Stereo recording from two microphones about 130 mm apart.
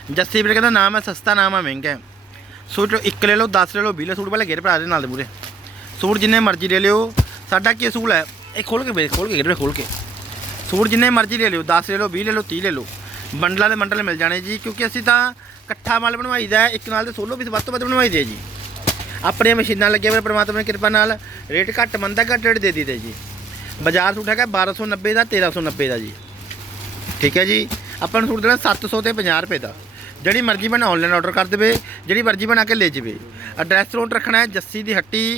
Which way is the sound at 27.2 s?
25° left (ahead or behind).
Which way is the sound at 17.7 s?
15° left (ahead or behind).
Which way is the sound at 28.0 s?
10° left (ahead or behind).